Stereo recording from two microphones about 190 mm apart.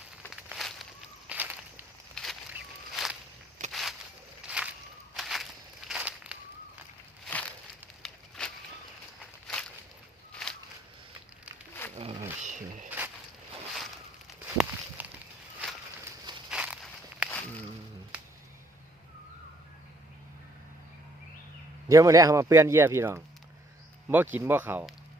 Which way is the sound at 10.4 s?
Centre (ahead or behind).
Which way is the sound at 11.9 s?
30° right (ahead or behind).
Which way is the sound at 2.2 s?
5° left (ahead or behind).